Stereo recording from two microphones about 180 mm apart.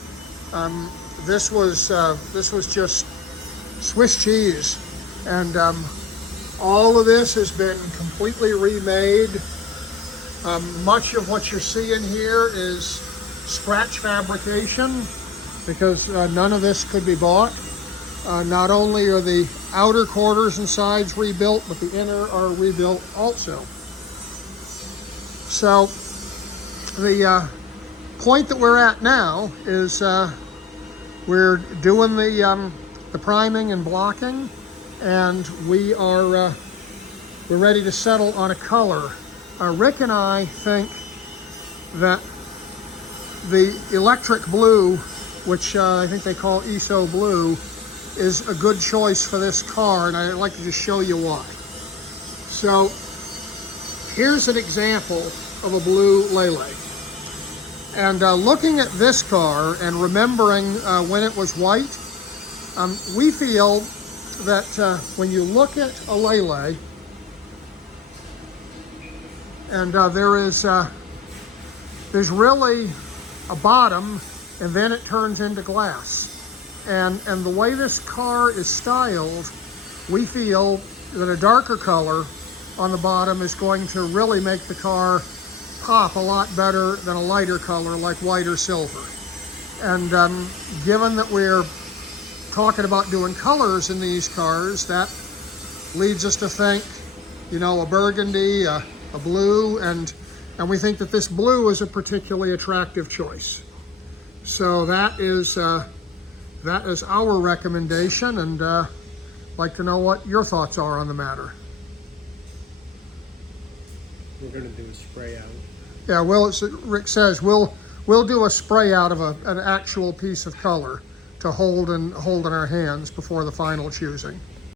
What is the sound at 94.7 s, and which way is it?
Speech, 20° right (ahead or behind).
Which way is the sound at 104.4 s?
10° right (ahead or behind).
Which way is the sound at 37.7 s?
Centre (ahead or behind).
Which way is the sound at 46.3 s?
15° right (ahead or behind).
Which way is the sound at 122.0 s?
15° right (ahead or behind).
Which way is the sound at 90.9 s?
15° right (ahead or behind).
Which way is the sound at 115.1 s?
60° right (ahead or behind).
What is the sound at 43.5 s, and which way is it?
Speech, 15° right (ahead or behind).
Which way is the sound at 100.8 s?
15° right (ahead or behind).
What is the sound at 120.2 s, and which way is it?
Speech, 10° left (ahead or behind).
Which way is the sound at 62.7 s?
15° right (ahead or behind).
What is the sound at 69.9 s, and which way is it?
Speech, 10° right (ahead or behind).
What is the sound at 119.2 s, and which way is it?
Speech, 15° right (ahead or behind).